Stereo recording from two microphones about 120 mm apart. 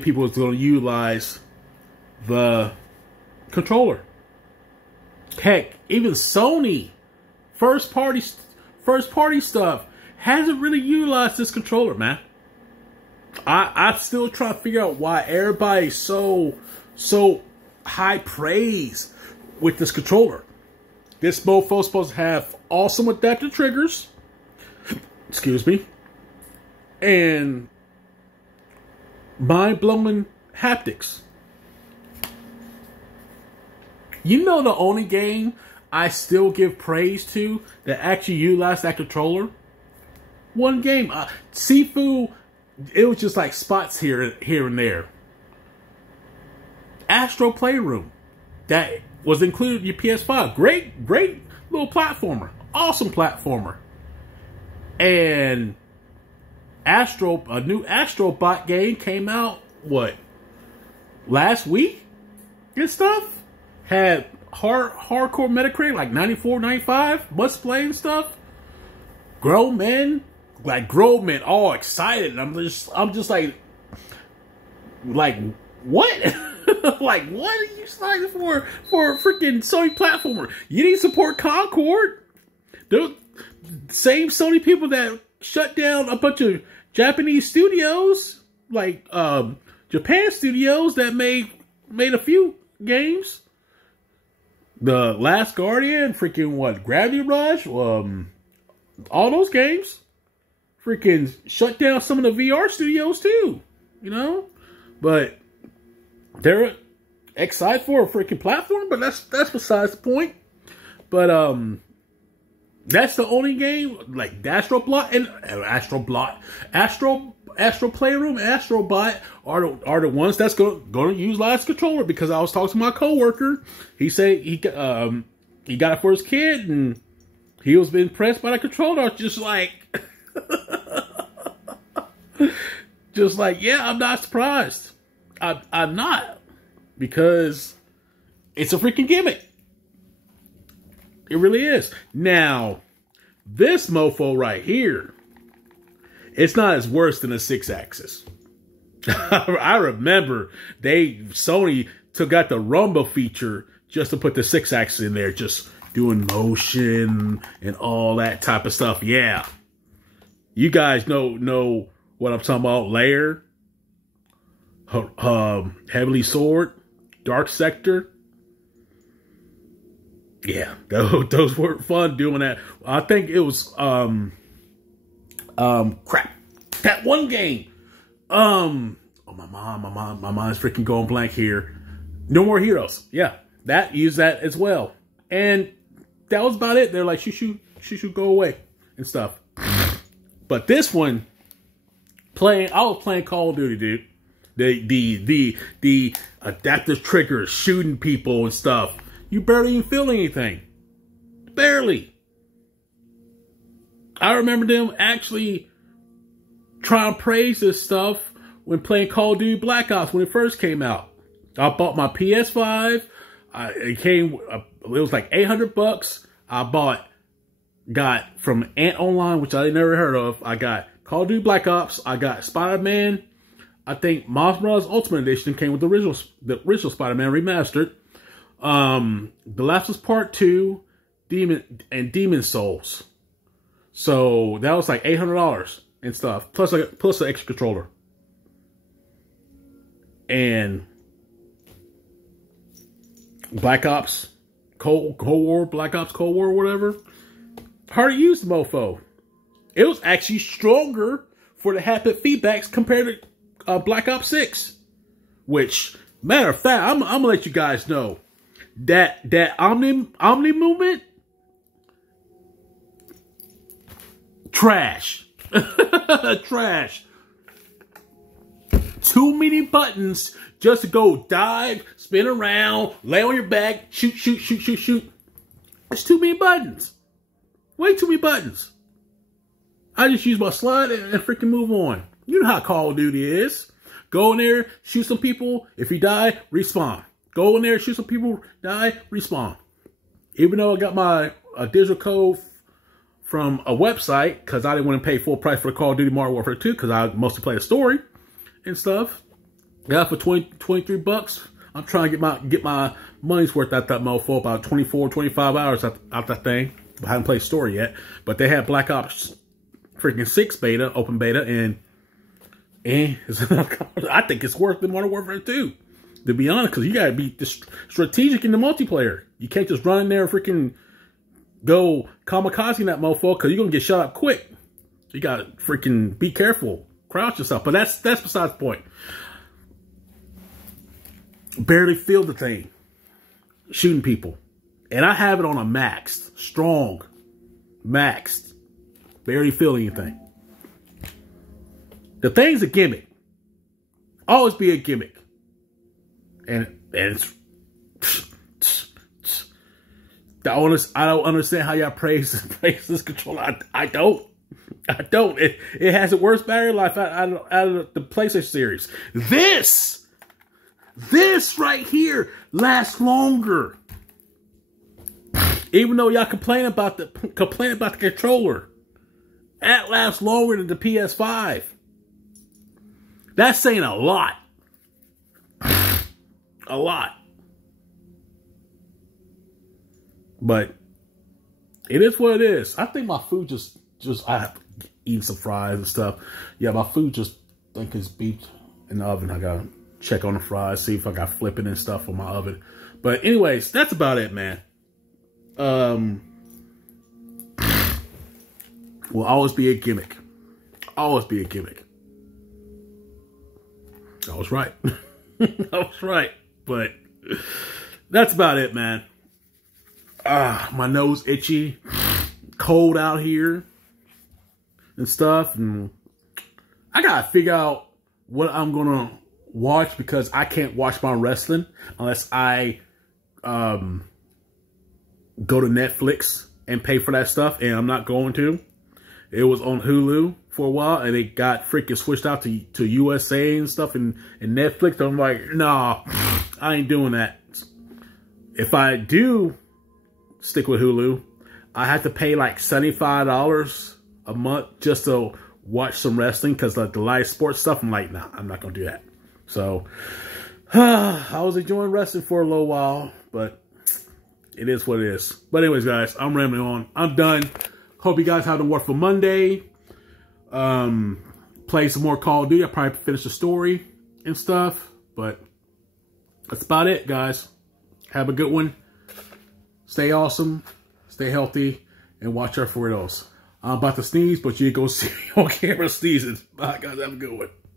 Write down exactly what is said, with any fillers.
people is going to utilize the controller. Heck, even Sony, first party, first party stuff, hasn't really utilized this controller, man. I, I'm still trying to figure out why everybody's so, so high praise with this controller. This mofo's supposed to have awesome adaptive triggers. Excuse me. And mind-blowing haptics. You know the only game I still give praise to that actually utilized that controller? One game. Uh, Sifu, it was just like spots here, here and there. Astro Playroom. That was included in your P S five. Great, great little platformer. Awesome platformer. And Astro, a new Astro Bot game came out, what, last week and stuff? Had hard, hardcore Metacritic, like ninety-four, ninety-five, must play and stuff. Grown men, like grown men, all excited. I'm just, I'm just like, like, what? Like, what are you excited for, for a freaking Sony platformer? You didn't support Concord. The same Sony people that shut down a bunch of Japanese studios, like um, Japan studios that made made a few games. The Last Guardian, freaking what, Gravity Rush, um, all those games. Freaking shut down some of the V R studios too, you know. But they're excited for a freaking platform, but that's that's besides the point. But um, that's the only game like Astro Bot and uh, Astro Bot, Astro Astro Playroom, Astro Bot are the, are the ones that's going going to use Last controller. Because I was talking to my coworker, he said he um he got it for his kid and he was impressed by the controller. I was just like, just like yeah, I'm not surprised. I, I'm not, because it's a freaking gimmick. It really is. Now, this mofo right here, it's not as worse than a six axis. I remember they Sony took out the rumble feature just to put the six axis in there, just doing motion and all that type of stuff. Yeah, you guys know know what I'm talking about. Layer. Um, Heavenly Sword, Dark Sector. Yeah, those, those were fun doing that. I think it was, um, um, crap, that one game. Um, oh, my mom, my mom, my mind's freaking going blank here. No More Heroes. Yeah, that used that as well. And that was about it. They're like, shoo, shoo, shoo, shoo, go away and stuff. But this one, playing, I was playing Call of Duty, dude. The, the, the, the adaptive triggers, shooting people and stuff. You barely even feel anything. Barely. I remember them actually trying to praise this stuff when playing Call of Duty Black Ops when it first came out. I bought my P S five. I, it came, uh, it was like eight hundred bucks. I bought, got from Ant Online, which I never heard of. I got Call of Duty Black Ops. I got Spider-Man. I think Miles Morales Ultimate Edition came with the original, the original Spider-Man remastered. Um, The Last of Us Part Two, Demon and Demon Souls. So that was like eight hundred dollars and stuff. Plus, like, plus the extra controller. And Black Ops, Cold, Cold War, Black Ops Cold War, whatever. Hard to use the mofo. It was actually stronger for the haptic feedbacks compared to uh, Black Ops six. Which, matter of fact, I'm, I'm gonna let you guys know that that Omni Omni movement, trash, trash. Too many buttons just to go dive, spin around, lay on your back, shoot, shoot, shoot, shoot, shoot. That's too many buttons. Way too many buttons. I just use my slide and, and freaking move on. You know how Call of Duty is. Go in there, shoot some people. If you die, respawn. Go in there, shoot some people, die, respawn. Even though I got my uh, digital code from a website, because I didn't want to pay full price for Call of Duty Modern Warfare two, because I mostly play a story and stuff. Got for twenty, twenty-three bucks. I'm trying to get my get my money's worth out that mofo, about twenty-four, twenty-five hours out, out that thing. I haven't played story yet, but they had Black Ops freaking six beta, open beta, and and I think it's worth the Modern Warfare two, to be honest, because you gotta be strategic in the multiplayer. You can't just run in there and freaking go kamikaze in that mofo, because you're gonna get shot up quick. You gotta freaking be careful, crouch yourself. But that's that's besides the point. Barely feel the thing, shooting people, and I have it on a maxed, strong, maxed. Barely feel anything. The thing's a gimmick. Always be a gimmick. And, and it's... The honest, I don't understand how y'all praise, praise this controller. I, I don't. I don't. It, it has the worst battery life out, out, of, out of the PlayStation series. This... This right here lasts longer. Even though y'all complain about the complain about the controller. That lasts longer than the P S five. That's saying a lot. A lot. But it is what it is. I think my food just just I have eaten some fries and stuff. Yeah, my food just I think is beeped in the oven. I gotta check on the fries, see if I got flipping and stuff on my oven. But anyways, that's about it, man. Um, will always be a gimmick. Always be a gimmick. I was right. I was right. But that's about it, man. Ah, my nose itchy. Cold out here. And stuff. And I gotta figure out what I'm gonna watch, because I can't watch my wrestling unless I um, go to Netflix and pay for that stuff, and I'm not going to. It was on Hulu for a while, and it got freaking switched out to, to U S A and stuff and, and Netflix. I'm like, nah, I ain't doing that. If I do stick with Hulu, I have to pay like seventy-five dollars a month just to watch some wrestling, because like the live sports stuff, I'm like, nah, I'm not going to do that. So, uh, I was enjoying wrestling for a little while, but it is what it is. But anyways, guys, I'm rambling on. I'm done. Hope you guys have a wonderful Monday. Um, play some more Call of Duty. I'll probably finish the story and stuff. But that's about it, guys. Have a good one. Stay awesome. Stay healthy. And watch out for those. I'm about to sneeze, but you go see me on camera sneezing. Bye, guys. Have a good one.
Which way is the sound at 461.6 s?
20° right (ahead or behind).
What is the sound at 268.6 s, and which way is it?
Speech, 20° right (ahead or behind).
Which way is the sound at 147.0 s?
5° right (ahead or behind).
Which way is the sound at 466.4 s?
15° right (ahead or behind).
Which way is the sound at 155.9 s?
20° right (ahead or behind).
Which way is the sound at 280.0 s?
15° right (ahead or behind).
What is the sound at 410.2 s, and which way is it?
A man's voice, 20° right (ahead or behind).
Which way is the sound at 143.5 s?
10° right (ahead or behind).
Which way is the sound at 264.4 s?
15° right (ahead or behind).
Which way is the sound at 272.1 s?
5° right (ahead or behind).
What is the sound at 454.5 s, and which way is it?
Speech, 20° right (ahead or behind).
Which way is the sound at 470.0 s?
25° right (ahead or behind).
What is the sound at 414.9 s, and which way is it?
A man's voice, 20° right (ahead or behind).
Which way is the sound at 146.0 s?
15° right (ahead or behind).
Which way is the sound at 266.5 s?
25° right (ahead or behind).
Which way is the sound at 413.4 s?
5° right (ahead or behind).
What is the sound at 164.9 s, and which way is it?
Speech, 10° right (ahead or behind).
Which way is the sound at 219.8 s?
Centre (ahead or behind).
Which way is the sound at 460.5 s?
Centre (ahead or behind).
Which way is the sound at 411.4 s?
10° right (ahead or behind).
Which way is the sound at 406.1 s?
15° right (ahead or behind).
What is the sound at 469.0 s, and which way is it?
Music, centre (ahead or behind).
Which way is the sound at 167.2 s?
10° right (ahead or behind).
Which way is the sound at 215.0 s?
15° right (ahead or behind).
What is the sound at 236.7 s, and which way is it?
Speech, centre (ahead or behind).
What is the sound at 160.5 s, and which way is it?
Speech, 10° right (ahead or behind).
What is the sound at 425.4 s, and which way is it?
Speech, 20° right (ahead or behind).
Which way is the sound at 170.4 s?
10° right (ahead or behind).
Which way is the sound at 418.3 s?
25° right (ahead or behind).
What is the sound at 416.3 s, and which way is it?
Finger snapping, 25° right (ahead or behind).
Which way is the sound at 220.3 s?
10° right (ahead or behind).